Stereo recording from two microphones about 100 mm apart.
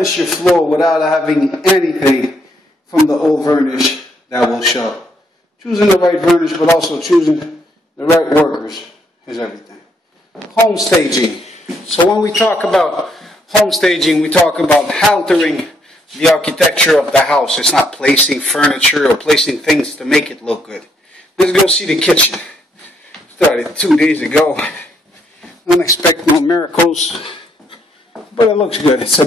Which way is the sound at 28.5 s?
70° left (ahead or behind).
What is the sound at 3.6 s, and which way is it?
A man's voice, 5° right (ahead or behind).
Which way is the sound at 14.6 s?
5° left (ahead or behind).